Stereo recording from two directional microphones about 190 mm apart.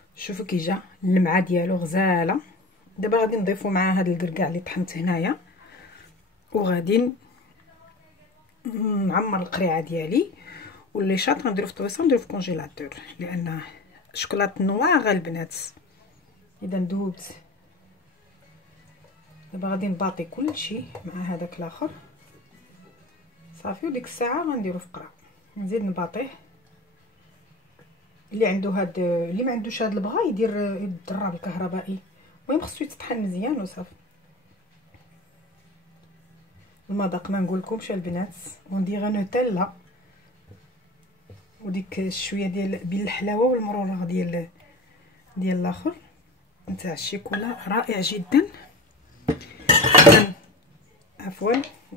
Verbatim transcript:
شوفوا كي جا اللمعه ديالو غزاله. دابا غادي نضيفو مع هاد الكركاع اللي طحنت هنايا وغادي نعمر القريعه ديالي. واللي شاط غنديرو في الطويصه نديرو في الكونجيلاتور لان شوكولاط نوار البنات. اذا ذوبت دابا غادي نباطي كلشي مع هذاك الاخر صافي. وديك الساعه غنديرو في قرع نزيد نباطيه. اللي عنده هاد اللي ما عندوش هاد البغا يدير الدراب الكهربائي. المهم خصو يتطحن مزيان وصافي. المذاق ما نقولكمش البنات وندير نوتيلا وديك شويه ديال بين الحلاوه والمرور ديال ديال الاخر نتاع الشيكولا رائع جدا. عفوا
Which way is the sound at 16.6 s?
50° left (ahead or behind).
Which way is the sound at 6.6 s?
60° left (ahead or behind).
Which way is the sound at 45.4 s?
55° left (ahead or behind).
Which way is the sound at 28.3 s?
50° left (ahead or behind).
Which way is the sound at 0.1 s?
50° left (ahead or behind).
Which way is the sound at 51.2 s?
55° left (ahead or behind).